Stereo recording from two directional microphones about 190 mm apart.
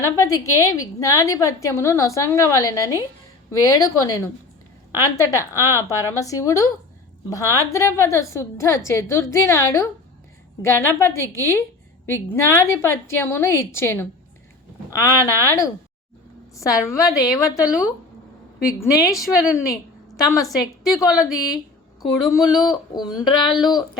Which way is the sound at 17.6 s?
15° left (ahead or behind).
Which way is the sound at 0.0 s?
15° left (ahead or behind).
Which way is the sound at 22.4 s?
Centre (ahead or behind).